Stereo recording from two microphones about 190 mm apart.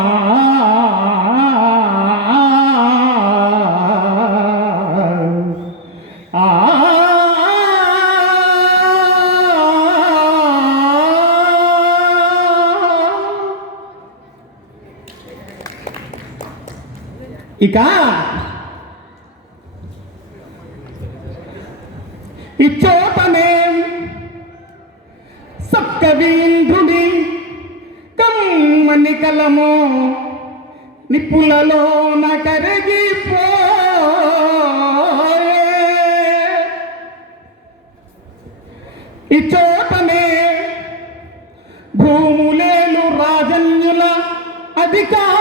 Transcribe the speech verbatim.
ఇక ఇచ్చోటనే సప్కవీంద్రుడి కమ్మని కలము నిప్పులలో నకరగిపో ఇచ్చోటనే భూములేలు రాజన్యుల అధికార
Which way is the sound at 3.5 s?
60° right (ahead or behind).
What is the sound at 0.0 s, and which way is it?
Carnatic music, 60° right (ahead or behind).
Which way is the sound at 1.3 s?
60° right (ahead or behind).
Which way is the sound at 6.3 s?
60° right (ahead or behind).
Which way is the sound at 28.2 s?
60° right (ahead or behind).